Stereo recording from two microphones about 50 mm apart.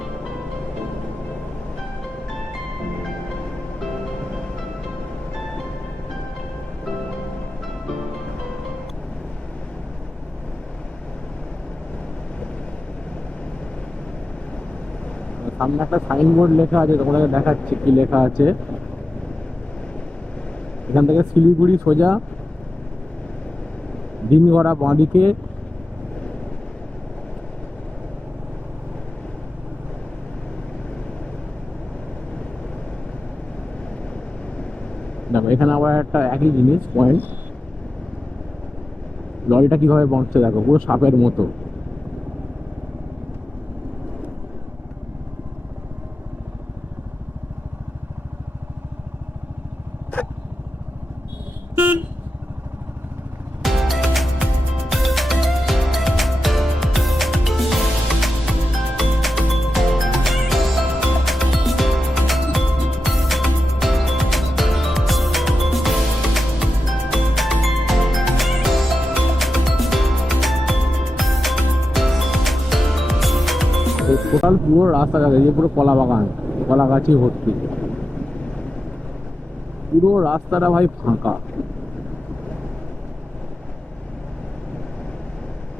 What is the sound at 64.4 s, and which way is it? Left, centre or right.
Music, centre.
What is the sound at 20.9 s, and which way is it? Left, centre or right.
A man's voice, left.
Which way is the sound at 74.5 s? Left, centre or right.
Centre.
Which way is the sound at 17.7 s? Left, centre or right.
Left.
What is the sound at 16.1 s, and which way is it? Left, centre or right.
Speech, centre.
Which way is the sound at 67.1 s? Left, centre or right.
Centre.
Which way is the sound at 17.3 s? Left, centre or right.
Centre.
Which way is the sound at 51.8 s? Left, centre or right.
Right.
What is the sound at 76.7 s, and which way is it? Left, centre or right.
Speech, right.